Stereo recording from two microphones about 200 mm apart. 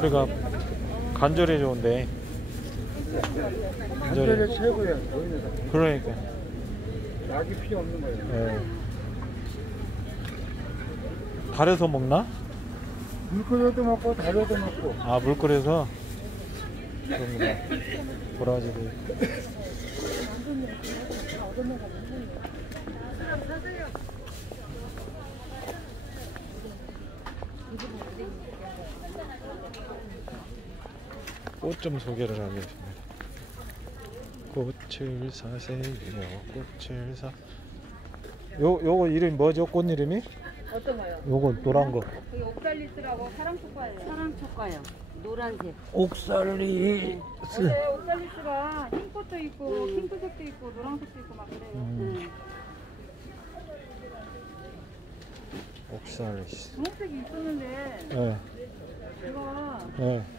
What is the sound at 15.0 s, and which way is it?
Speech, centre (ahead or behind).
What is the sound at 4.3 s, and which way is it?
Speech, 20° left (ahead or behind).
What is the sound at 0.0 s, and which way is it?
Speech, 5° left (ahead or behind).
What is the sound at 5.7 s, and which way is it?
Speech, centre (ahead or behind).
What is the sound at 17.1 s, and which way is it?
Speech, 55° left (ahead or behind).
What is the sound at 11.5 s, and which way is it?
Speech, 10° left (ahead or behind).